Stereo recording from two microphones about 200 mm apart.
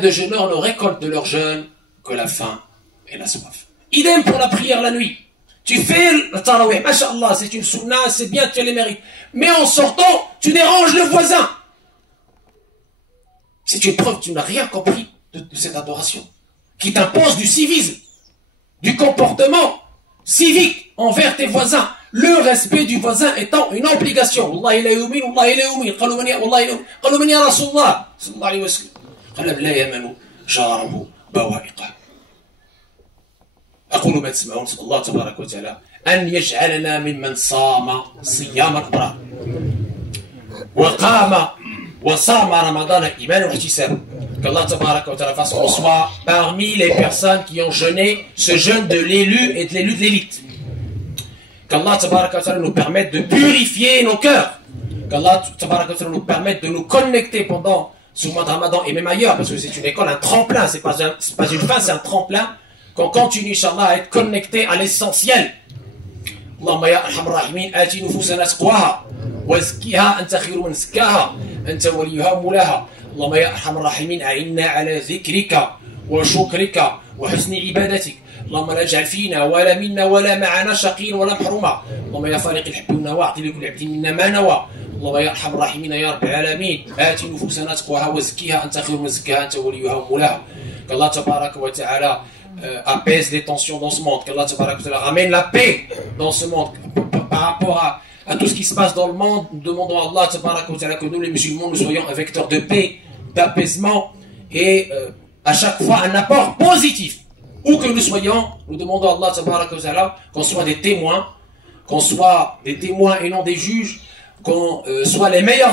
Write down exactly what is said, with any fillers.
de jeûneurs ne récoltent de leur jeûne que la faim et la soif. Idem pour la prière la nuit. Tu fais le tarawih, masha'Allah, c'est une sunna, c'est bien, tu les mérites. Mais en sortant, tu déranges le voisin. C'est une preuve que tu n'as rien compris de, de cette adoration, qui t'impose du civisme, du comportement civique envers tes voisins. Le respect du voisin étant une obligation. Wallahi la yumin, wallahi la yumin, qalu man ya wallahi la yumin, qalu man ya Rasulullah sallallahu alayhi wa sallam, qala la yamanu jarahu bawa'iqa. أقول ما تسمعون نسأل الله تبارك وتعالى أن يجعلنا ممن صام صيام الأبرار وقام وصام رمضان إيمانا واحتسابا. Qu'Allah تبارك وتعالى fasse qu'on soit parmi les personnes qui ont jeûné ce jeûne de l'élu et de l'élu de l'élite. Qu'Allah تبارك وتعالى nous permette de purifier nos cœurs. Qu'Allah تبارك وتعالى nous permette de nous connecter pendant ce mois de Ramadan et même ailleurs, parce que c'est une école, un tremplin, c'est pas, un, c'est pas une fin, c'est un tremplin. Qu'on continue, Inch'Allah, à être connecté à l'essentiel. Allahumma ya arhamar rahimin, ati nufusana taqwaha, wa zakkiha anta khairu man zakkaha, anta waliyuha mulaha. Allahumma ya arhamar rahimin, a'inna ala dhikrika wa shukrika wa husni ibadatik. اللهم لا اجعل فينا ولا منا ولا معنا شقيا ولا محروما. اللهم يا فارق الحب والنوى اعطي لكل عبد منا ما نوى. اللهم يا ارحم الراحمين يا رب العالمين آت نفوسنا تقواها وزكيها انت خير من زكاها انت وليها ومولاها. qu'Allah tabaraka wa ta'ala euh, apaise les tensions dans ce monde, qu'Allah tabaraka wa ta'ala ramène la paix dans ce monde par rapport à, à tout ce qui se passe dans le monde. Demandons à Allah tabaraka wa ta'ala que nous les musulmans nous soyons un vecteur de paix, d'apaisement et euh, à chaque fois un apport positif. Où que nous soyons, nous demandons à Allah tabaraka wa ta'ala qu'on soit des témoins, qu'on soit des témoins et non des juges, qu'on euh, soit les meilleurs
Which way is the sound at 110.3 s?
40° right (ahead or behind).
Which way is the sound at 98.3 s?
40° right (ahead or behind).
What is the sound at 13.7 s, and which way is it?
Speech, 40° right (ahead or behind).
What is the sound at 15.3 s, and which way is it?
Speech, 40° right (ahead or behind).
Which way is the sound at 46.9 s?
40° right (ahead or behind).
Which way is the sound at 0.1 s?
40° right (ahead or behind).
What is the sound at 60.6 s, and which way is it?
Speech, 40° right (ahead or behind).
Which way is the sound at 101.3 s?
40° right (ahead or behind).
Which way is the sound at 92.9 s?
40° right (ahead or behind).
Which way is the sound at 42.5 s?
40° right (ahead or behind).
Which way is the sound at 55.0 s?
40° right (ahead or behind).